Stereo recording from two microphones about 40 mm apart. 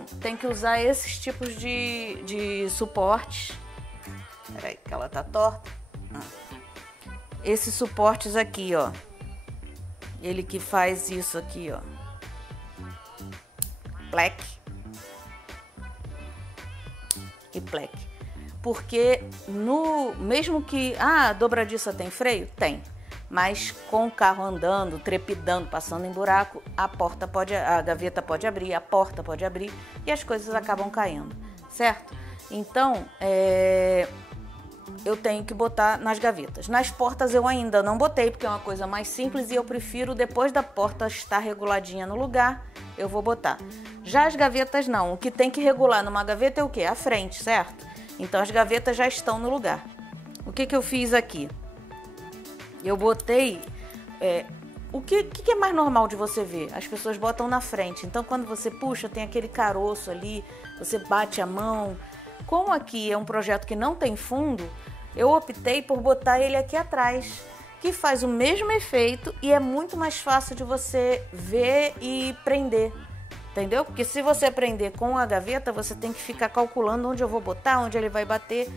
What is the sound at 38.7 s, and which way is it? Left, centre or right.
Speech, centre.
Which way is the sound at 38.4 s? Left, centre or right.
Centre.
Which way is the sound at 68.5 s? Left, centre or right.
Left.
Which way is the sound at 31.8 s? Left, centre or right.
Left.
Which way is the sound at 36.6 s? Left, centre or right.
Right.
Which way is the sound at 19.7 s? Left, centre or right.
Centre.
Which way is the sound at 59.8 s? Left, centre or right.
Right.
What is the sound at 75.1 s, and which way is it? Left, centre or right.
A woman's voice, centre.